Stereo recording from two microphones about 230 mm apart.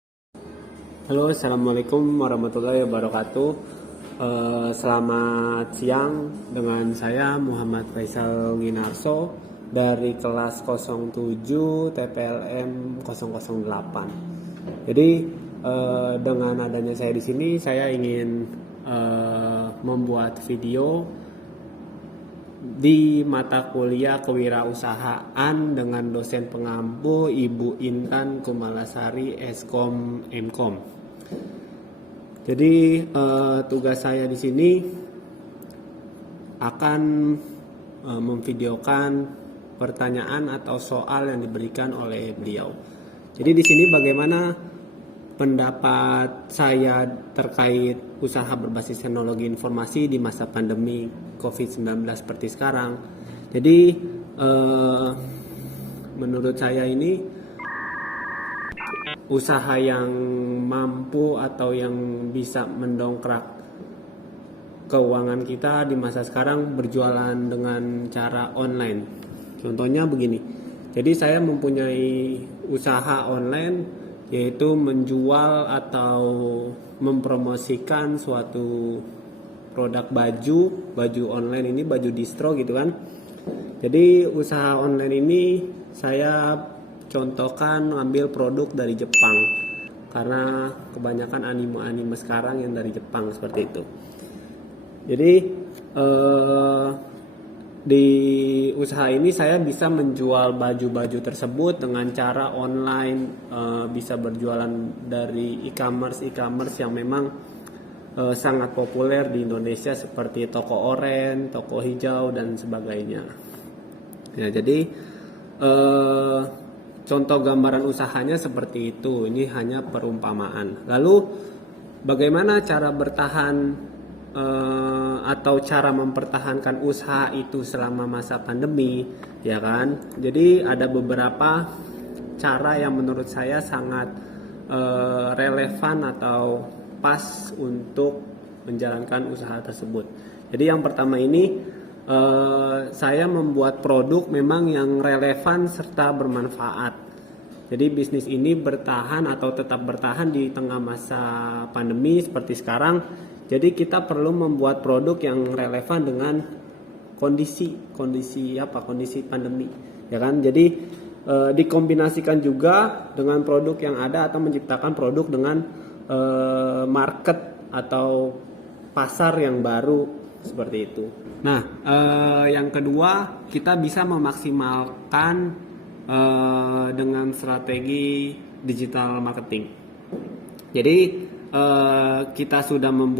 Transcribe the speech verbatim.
Halo, assalamualaikum warahmatullahi wabarakatuh. uh, Selamat siang, dengan saya Muhammad Faisal Nginarso dari kelas nol tujuh T P L M nol nol delapan. Jadi uh, dengan adanya saya di sini, saya ingin uh, membuat video di mata kuliah kewirausahaan dengan dosen pengampu Ibu Intan Kumalasari Eskom M Kom. Jadi eh, tugas saya di sini akan eh, memvideokan pertanyaan atau soal yang diberikan oleh beliau. Jadi di sini bagaimana pendapat saya terkait usaha berbasis teknologi informasi di masa pandemi covid sembilan belas seperti sekarang. Jadi eh, menurut saya ini usaha yang mampu atau yang bisa mendongkrak keuangan kita di masa sekarang berjualan dengan cara online. Contohnya begini. Jadi saya mempunyai usaha online, yaitu menjual atau mempromosikan suatu produk baju, baju online ini, baju distro gitu kan. Jadi usaha online ini saya contohkan ngambil produk dari Jepang, karena kebanyakan anime-anime sekarang yang dari Jepang seperti itu. Jadi eh, di usaha ini saya bisa menjual baju-baju tersebut dengan cara online, eh, bisa berjualan dari e-commerce e-commerce yang memang eh, sangat populer di Indonesia seperti toko oren, toko hijau dan sebagainya. Ya, jadi eh, contoh gambaran usahanya seperti itu. Ini hanya perumpamaan. Lalu bagaimana cara bertahan eh, atau cara mempertahankan usaha itu selama masa pandemi, ya kan? Jadi ada beberapa cara yang menurut saya sangat eh, relevan atau pas untuk menjalankan usaha tersebut. Jadi yang pertama ini Uh, saya membuat produk memang yang relevan serta bermanfaat. Jadi bisnis ini bertahan atau tetap bertahan di tengah masa pandemi seperti sekarang. Jadi kita perlu membuat produk yang relevan dengan kondisi kondisi apa kondisi pandemi, ya kan? Jadi uh, dikombinasikan juga dengan produk yang ada atau menciptakan produk dengan uh, market atau pasar yang baru seperti itu. Nah, eh, yang kedua, kita bisa memaksimalkan eh, dengan strategi digital marketing. Jadi eh, kita sudah membuat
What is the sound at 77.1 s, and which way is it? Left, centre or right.
A man's voice, left.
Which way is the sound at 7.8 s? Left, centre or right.
Left.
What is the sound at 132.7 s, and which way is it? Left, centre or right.
Speech, left.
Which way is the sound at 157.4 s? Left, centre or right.
Left.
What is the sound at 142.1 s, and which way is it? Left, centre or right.
Speech, left.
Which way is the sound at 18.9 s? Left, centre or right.
Left.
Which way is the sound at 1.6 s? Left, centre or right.
Centre.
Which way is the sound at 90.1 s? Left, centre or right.
Left.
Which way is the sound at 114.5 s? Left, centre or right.
Left.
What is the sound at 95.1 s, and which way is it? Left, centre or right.
A man's voice, left.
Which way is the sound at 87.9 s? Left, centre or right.
Left.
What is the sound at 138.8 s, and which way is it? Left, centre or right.
A man's voice, left.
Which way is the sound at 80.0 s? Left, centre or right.
Left.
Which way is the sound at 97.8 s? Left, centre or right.
Left.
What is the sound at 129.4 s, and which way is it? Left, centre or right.
Speech, left.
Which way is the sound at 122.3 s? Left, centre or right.
Left.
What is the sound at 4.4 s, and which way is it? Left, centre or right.
Mantra, left.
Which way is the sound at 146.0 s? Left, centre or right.
Left.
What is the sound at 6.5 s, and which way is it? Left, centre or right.
Speech, left.